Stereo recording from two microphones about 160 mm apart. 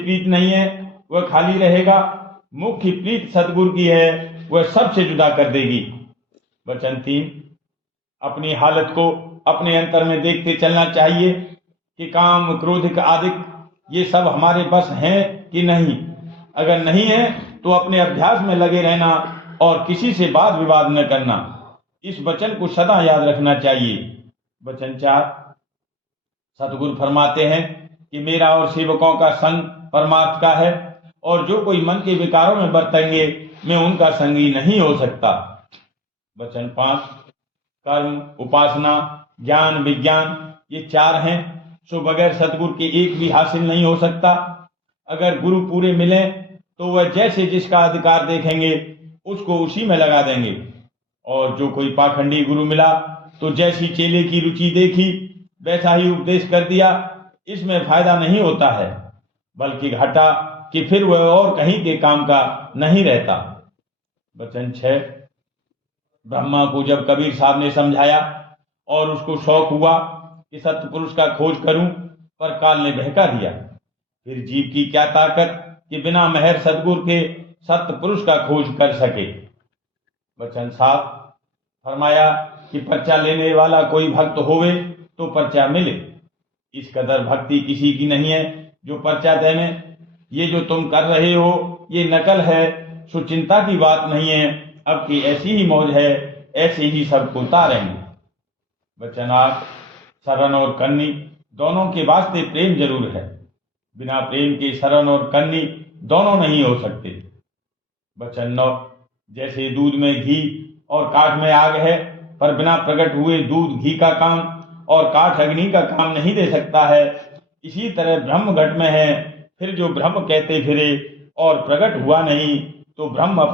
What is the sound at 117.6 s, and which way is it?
A man's voice, 35° right (ahead or behind).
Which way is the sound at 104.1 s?
40° right (ahead or behind).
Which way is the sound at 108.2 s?
40° right (ahead or behind).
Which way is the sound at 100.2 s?
40° right (ahead or behind).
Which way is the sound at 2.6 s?
45° right (ahead or behind).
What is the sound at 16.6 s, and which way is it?
A man's voice, 35° right (ahead or behind).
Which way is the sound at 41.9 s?
45° right (ahead or behind).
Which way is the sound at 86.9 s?
35° right (ahead or behind).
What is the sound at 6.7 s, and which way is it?
A man's voice, 35° right (ahead or behind).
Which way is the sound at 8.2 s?
35° right (ahead or behind).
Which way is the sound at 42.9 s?
35° right (ahead or behind).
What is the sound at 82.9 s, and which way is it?
A man's voice, 35° right (ahead or behind).